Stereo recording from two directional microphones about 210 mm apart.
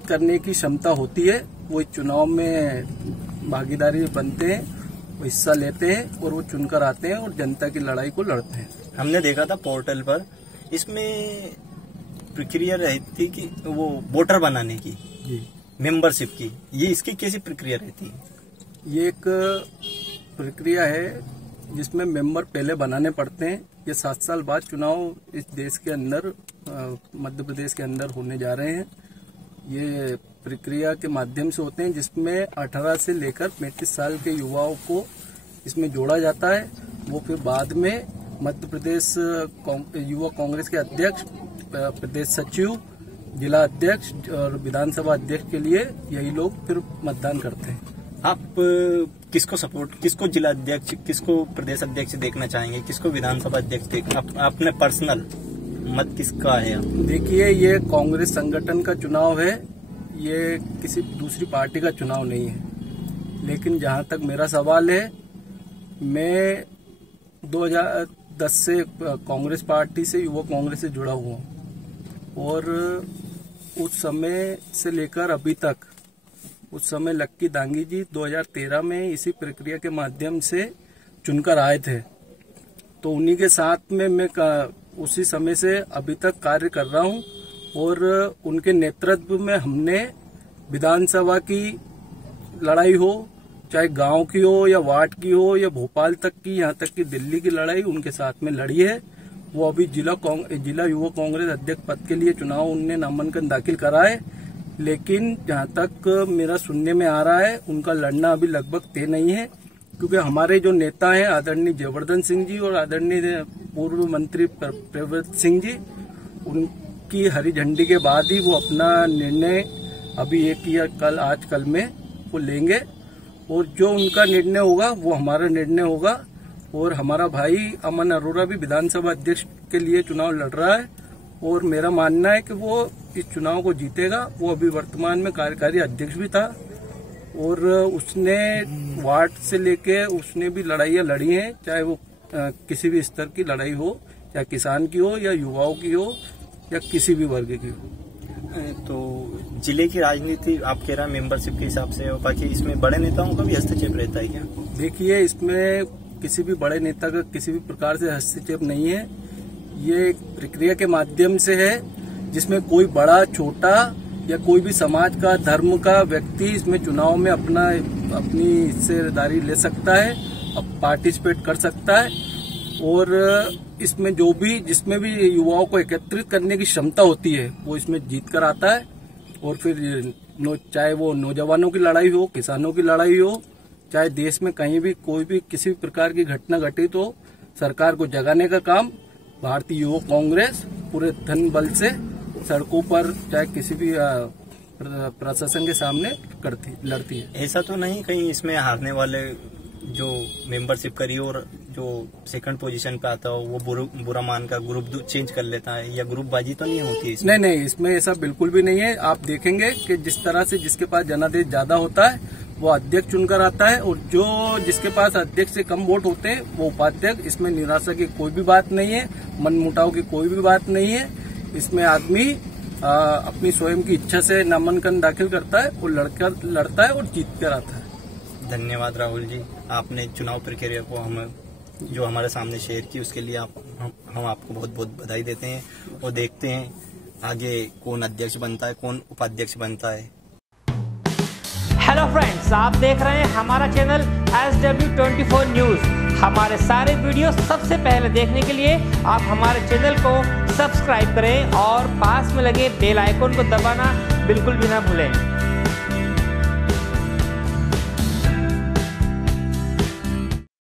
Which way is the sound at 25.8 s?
5° right (ahead or behind).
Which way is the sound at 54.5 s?
15° left (ahead or behind).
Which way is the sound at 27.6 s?
10° right (ahead or behind).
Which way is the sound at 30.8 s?
10° right (ahead or behind).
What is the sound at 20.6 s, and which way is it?
Speech, 10° right (ahead or behind).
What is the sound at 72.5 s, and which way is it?
Speech, 5° right (ahead or behind).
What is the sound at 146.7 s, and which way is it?
Speech, 5° right (ahead or behind).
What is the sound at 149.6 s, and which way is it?
Speech, 15° left (ahead or behind).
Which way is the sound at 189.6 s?
5° right (ahead or behind).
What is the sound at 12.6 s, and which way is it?
Speech, 15° left (ahead or behind).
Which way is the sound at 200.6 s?
10° left (ahead or behind).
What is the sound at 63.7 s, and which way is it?
Speech, 5° right (ahead or behind).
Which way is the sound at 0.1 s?
10° right (ahead or behind).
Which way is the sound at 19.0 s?
10° right (ahead or behind).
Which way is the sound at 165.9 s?
5° right (ahead or behind).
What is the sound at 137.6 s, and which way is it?
A man's voice, 5° right (ahead or behind).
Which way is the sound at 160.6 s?
5° right (ahead or behind).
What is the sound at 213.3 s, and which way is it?
Speech, 10° right (ahead or behind).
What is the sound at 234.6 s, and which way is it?
Speech, 15° left (ahead or behind).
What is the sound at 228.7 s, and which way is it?
Speech, 15° left (ahead or behind).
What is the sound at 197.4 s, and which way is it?
Speech, 10° left (ahead or behind).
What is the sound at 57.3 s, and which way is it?
Speech, centre (ahead or behind).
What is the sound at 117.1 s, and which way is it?
Speech, 5° right (ahead or behind).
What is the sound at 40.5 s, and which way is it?
Speech, 5° right (ahead or behind).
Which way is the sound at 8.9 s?
15° left (ahead or behind).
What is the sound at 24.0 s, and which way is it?
Speech, 10° right (ahead or behind).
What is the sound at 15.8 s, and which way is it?
Speech, 10° left (ahead or behind).